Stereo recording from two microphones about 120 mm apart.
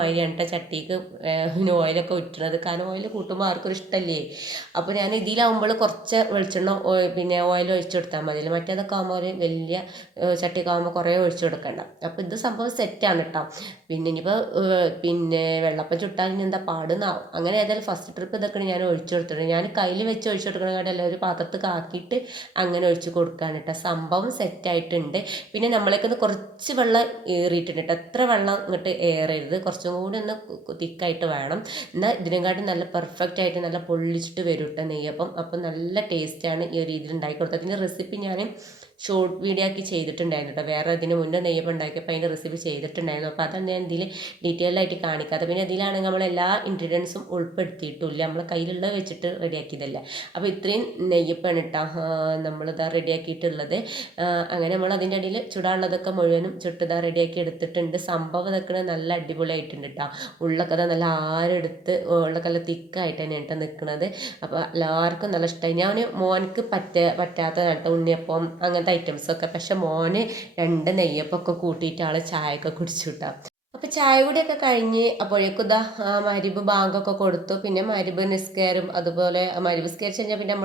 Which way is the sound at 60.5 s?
40° right (ahead or behind).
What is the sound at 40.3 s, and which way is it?
Speech, 40° right (ahead or behind).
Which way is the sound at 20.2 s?
35° right (ahead or behind).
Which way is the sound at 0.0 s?
50° right (ahead or behind).